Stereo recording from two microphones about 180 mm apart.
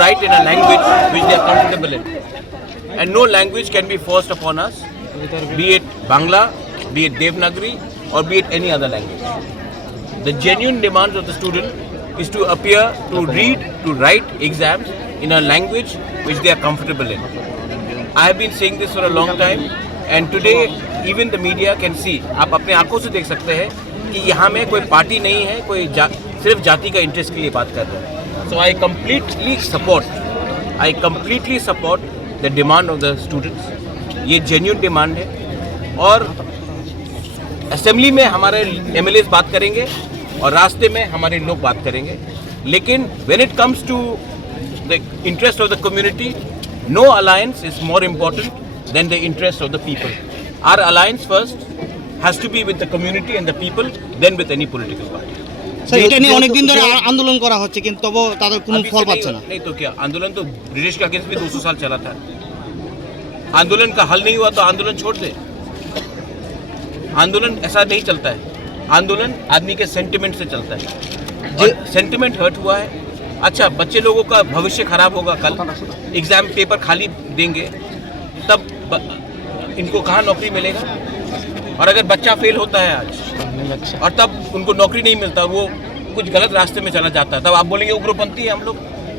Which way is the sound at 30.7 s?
25° right (ahead or behind).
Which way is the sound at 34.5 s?
20° right (ahead or behind).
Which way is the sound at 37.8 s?
25° right (ahead or behind).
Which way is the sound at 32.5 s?
25° right (ahead or behind).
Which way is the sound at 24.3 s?
25° right (ahead or behind).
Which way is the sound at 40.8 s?
30° right (ahead or behind).